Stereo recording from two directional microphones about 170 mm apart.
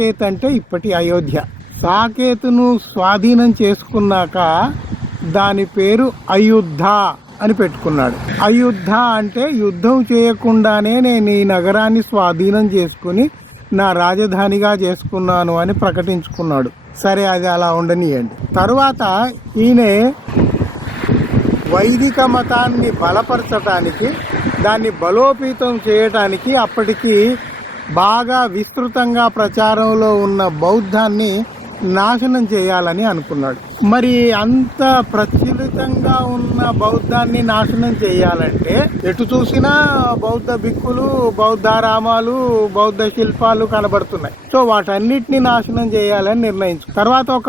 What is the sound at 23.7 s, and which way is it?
Speech, 15° right (ahead or behind).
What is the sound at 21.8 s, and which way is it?
Speech, 15° right (ahead or behind).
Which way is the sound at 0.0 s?
15° right (ahead or behind).